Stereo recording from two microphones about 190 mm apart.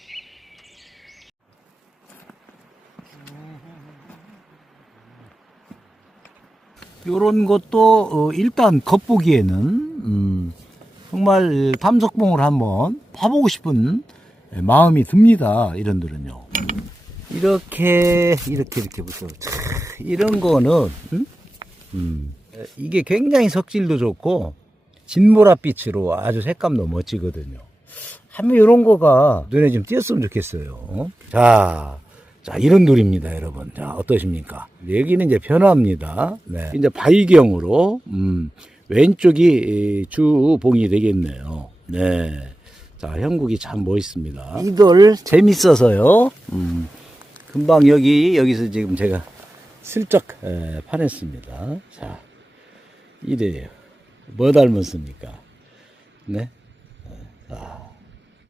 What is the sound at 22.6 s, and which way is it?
Speech, 5° right (ahead or behind).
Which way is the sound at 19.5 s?
15° right (ahead or behind).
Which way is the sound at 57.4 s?
5° right (ahead or behind).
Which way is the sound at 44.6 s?
20° right (ahead or behind).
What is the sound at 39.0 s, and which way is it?
Speech, 5° right (ahead or behind).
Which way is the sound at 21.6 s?
25° right (ahead or behind).